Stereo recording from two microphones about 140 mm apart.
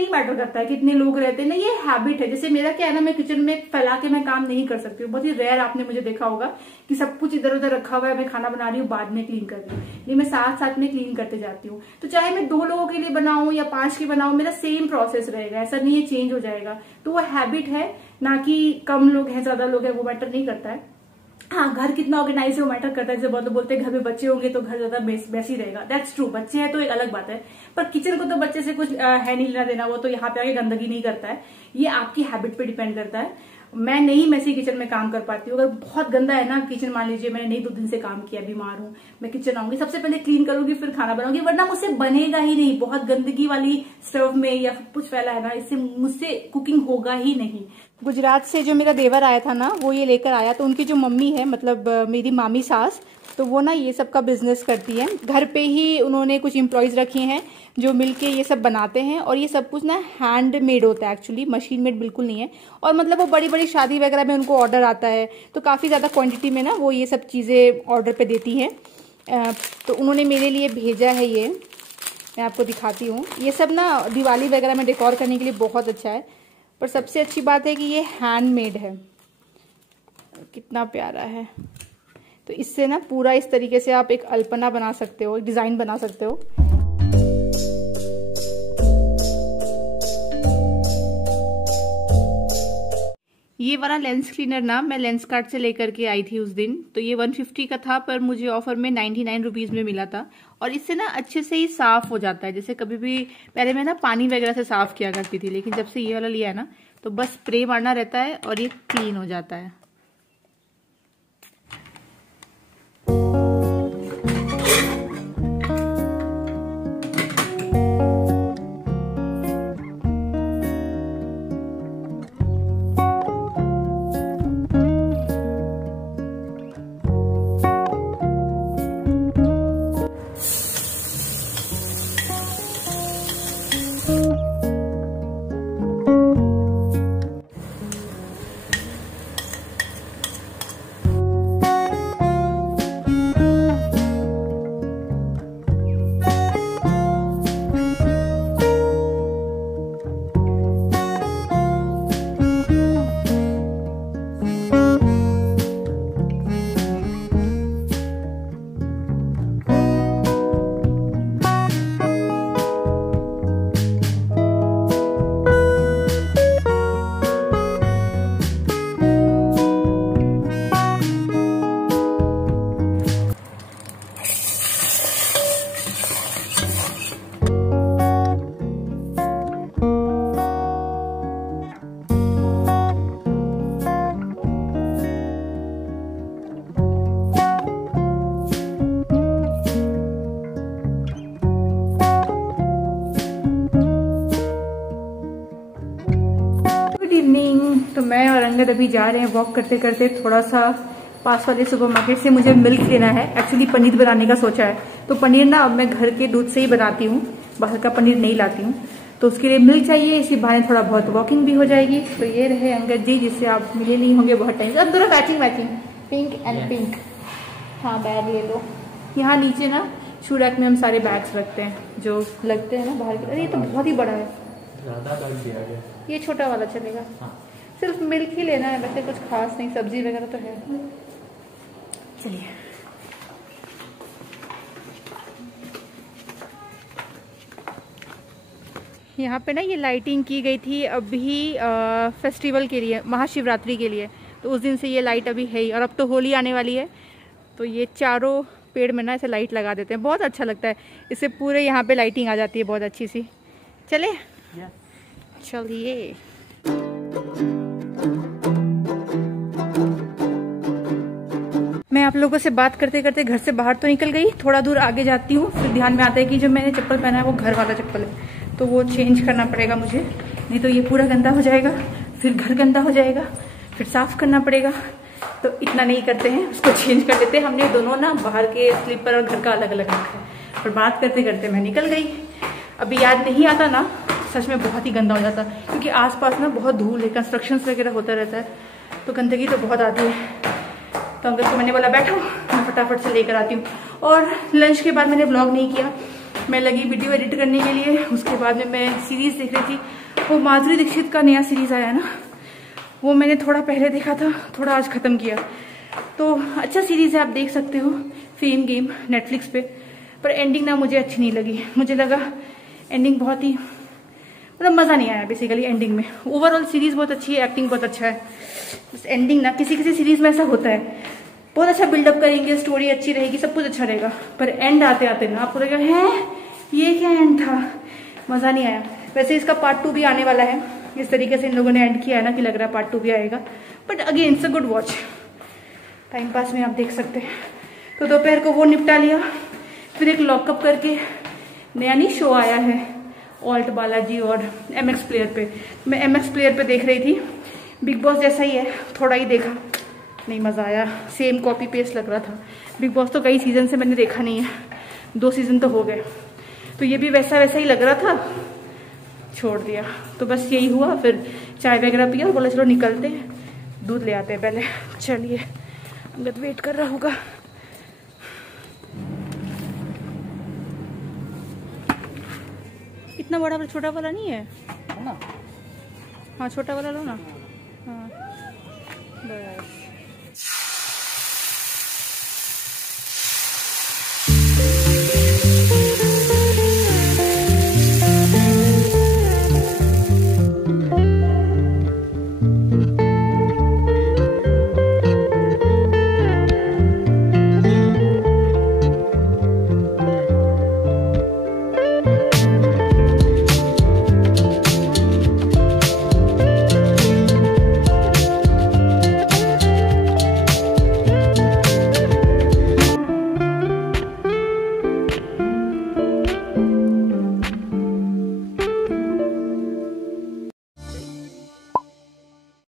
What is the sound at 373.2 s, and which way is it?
Speech, 5° left (ahead or behind).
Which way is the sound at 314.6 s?
10° left (ahead or behind).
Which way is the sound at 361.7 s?
15° left (ahead or behind).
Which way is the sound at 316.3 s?
Centre (ahead or behind).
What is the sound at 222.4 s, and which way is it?
A woman's voice, centre (ahead or behind).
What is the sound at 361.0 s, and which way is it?
A woman's voice, centre (ahead or behind).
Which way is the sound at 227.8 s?
10° left (ahead or behind).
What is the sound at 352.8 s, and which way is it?
A woman's voice, 5° left (ahead or behind).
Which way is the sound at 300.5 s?
15° left (ahead or behind).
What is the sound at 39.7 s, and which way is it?
A woman's voice, 15° left (ahead or behind).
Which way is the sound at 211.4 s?
10° left (ahead or behind).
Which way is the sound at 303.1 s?
Centre (ahead or behind).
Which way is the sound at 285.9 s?
15° left (ahead or behind).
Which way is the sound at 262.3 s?
5° left (ahead or behind).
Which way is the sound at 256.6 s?
Centre (ahead or behind).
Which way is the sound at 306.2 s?
15° left (ahead or behind).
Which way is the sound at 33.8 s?
10° left (ahead or behind).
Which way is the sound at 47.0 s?
10° left (ahead or behind).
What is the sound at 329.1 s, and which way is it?
A woman's voice, 10° left (ahead or behind).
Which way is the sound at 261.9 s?
15° left (ahead or behind).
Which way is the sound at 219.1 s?
25° left (ahead or behind).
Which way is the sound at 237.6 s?
10° right (ahead or behind).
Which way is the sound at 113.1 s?
Centre (ahead or behind).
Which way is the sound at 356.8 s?
10° left (ahead or behind).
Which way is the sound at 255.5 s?
5° right (ahead or behind).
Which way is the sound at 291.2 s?
10° left (ahead or behind).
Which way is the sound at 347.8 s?
15° left (ahead or behind).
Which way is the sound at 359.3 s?
10° left (ahead or behind).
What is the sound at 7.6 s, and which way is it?
A woman's voice, 15° left (ahead or behind).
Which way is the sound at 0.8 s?
15° left (ahead or behind).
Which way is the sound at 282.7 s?
5° left (ahead or behind).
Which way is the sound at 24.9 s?
10° left (ahead or behind).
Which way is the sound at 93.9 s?
Centre (ahead or behind).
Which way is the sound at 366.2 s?
15° left (ahead or behind).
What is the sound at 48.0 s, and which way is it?
Speech, 35° right (ahead or behind).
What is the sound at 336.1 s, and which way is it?
A woman's voice, 5° left (ahead or behind).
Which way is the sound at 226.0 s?
5° left (ahead or behind).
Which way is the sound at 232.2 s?
20° left (ahead or behind).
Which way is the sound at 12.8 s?
15° left (ahead or behind).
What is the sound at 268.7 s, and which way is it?
Speech, 10° left (ahead or behind).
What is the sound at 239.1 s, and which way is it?
Speech, centre (ahead or behind).